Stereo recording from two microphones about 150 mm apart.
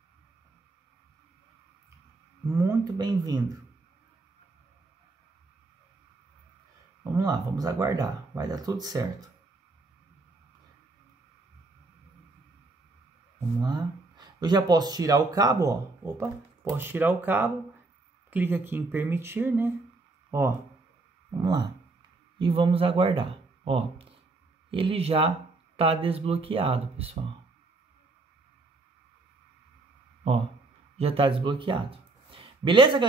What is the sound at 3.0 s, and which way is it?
Speech, 30° right (ahead or behind).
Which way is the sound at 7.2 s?
25° right (ahead or behind).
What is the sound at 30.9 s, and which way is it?
Speech, 40° right (ahead or behind).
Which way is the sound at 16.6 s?
15° right (ahead or behind).